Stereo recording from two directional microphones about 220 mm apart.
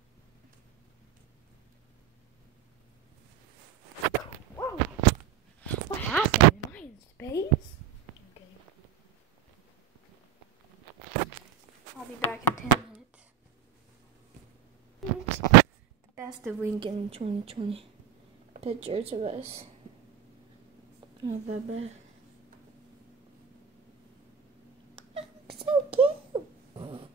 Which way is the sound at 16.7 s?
25° right (ahead or behind).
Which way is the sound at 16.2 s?
10° right (ahead or behind).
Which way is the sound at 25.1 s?
25° right (ahead or behind).